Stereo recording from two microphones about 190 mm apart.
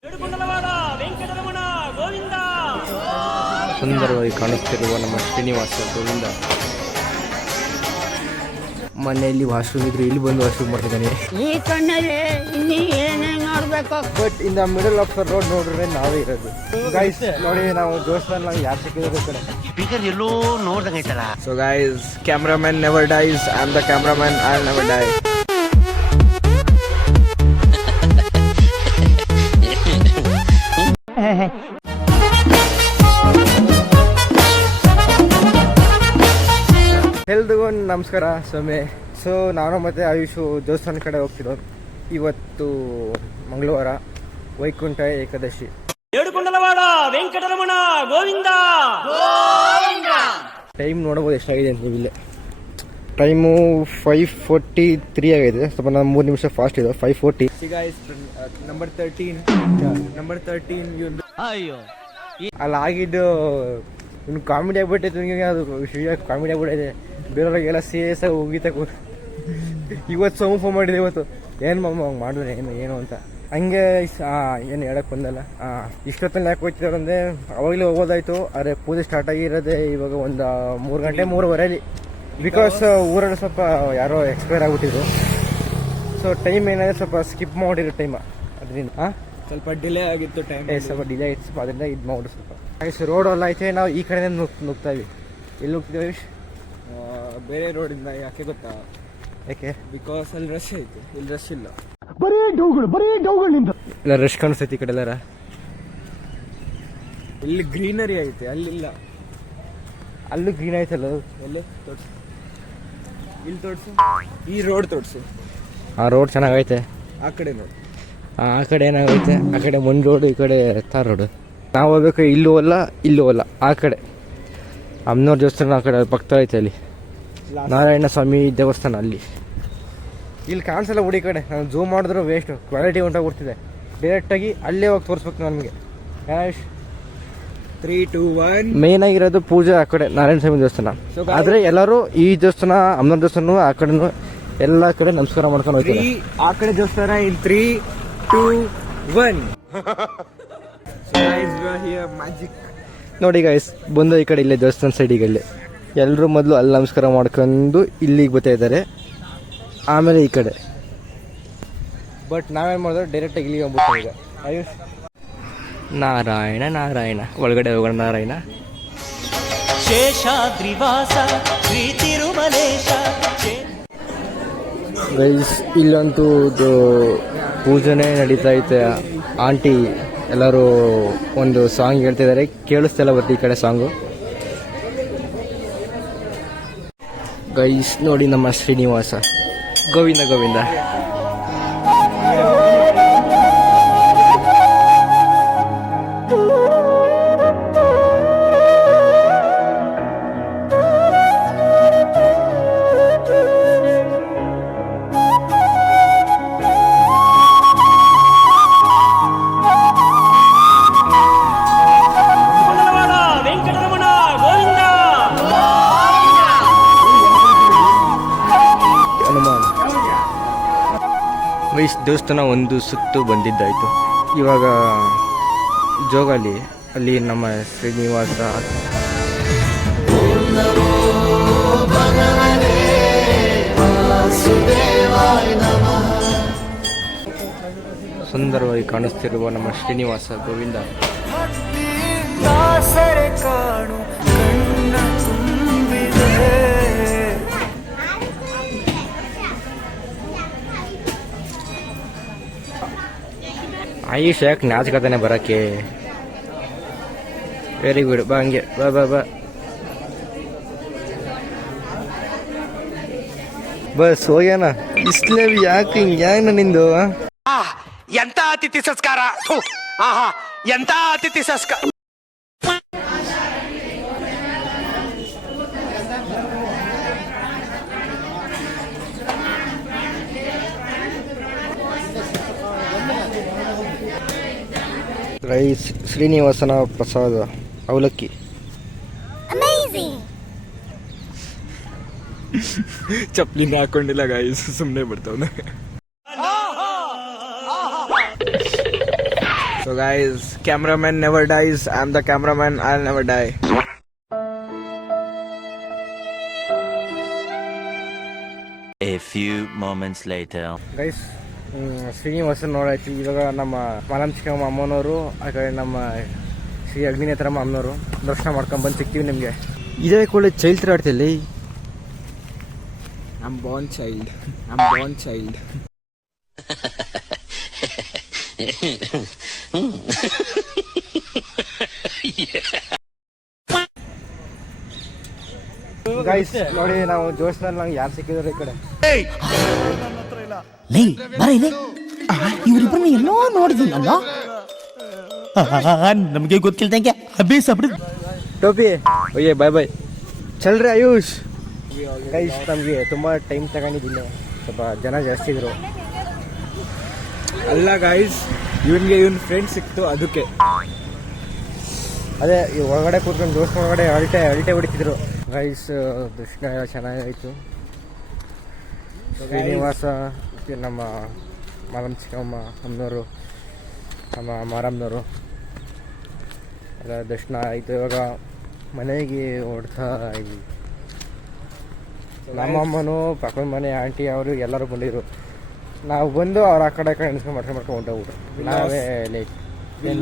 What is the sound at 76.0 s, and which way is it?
Speech, 15° left (ahead or behind).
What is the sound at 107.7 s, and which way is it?
Speech, 35° left (ahead or behind).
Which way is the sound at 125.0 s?
Centre (ahead or behind).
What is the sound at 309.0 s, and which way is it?
Speech, centre (ahead or behind).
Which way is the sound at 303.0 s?
Centre (ahead or behind).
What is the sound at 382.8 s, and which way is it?
Speech, 20° left (ahead or behind).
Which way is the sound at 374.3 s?
15° left (ahead or behind).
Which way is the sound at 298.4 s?
Centre (ahead or behind).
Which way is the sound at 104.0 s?
Centre (ahead or behind).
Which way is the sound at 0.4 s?
Centre (ahead or behind).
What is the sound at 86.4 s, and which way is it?
Speech, 15° left (ahead or behind).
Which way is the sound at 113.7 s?
Centre (ahead or behind).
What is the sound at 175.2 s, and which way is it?
Speech, 25° left (ahead or behind).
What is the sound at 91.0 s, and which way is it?
Speech, 15° left (ahead or behind).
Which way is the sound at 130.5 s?
Centre (ahead or behind).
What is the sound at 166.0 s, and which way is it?
Speech, centre (ahead or behind).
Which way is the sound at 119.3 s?
40° right (ahead or behind).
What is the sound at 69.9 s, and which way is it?
Speech, 5° left (ahead or behind).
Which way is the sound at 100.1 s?
30° left (ahead or behind).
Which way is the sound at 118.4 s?
50° right (ahead or behind).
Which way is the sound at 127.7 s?
15° right (ahead or behind).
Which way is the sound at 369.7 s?
15° left (ahead or behind).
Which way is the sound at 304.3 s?
Centre (ahead or behind).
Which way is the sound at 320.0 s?
10° right (ahead or behind).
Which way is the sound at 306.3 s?
Centre (ahead or behind).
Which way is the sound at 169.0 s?
Centre (ahead or behind).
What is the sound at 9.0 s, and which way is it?
Music, 5° right (ahead or behind).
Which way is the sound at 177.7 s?
10° left (ahead or behind).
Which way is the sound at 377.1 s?
15° left (ahead or behind).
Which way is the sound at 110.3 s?
10° left (ahead or behind).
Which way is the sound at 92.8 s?
10° right (ahead or behind).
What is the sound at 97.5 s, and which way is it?
A man's voice, 25° left (ahead or behind).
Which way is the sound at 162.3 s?
Centre (ahead or behind).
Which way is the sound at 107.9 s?
20° left (ahead or behind).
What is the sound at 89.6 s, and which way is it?
Speech, 35° left (ahead or behind).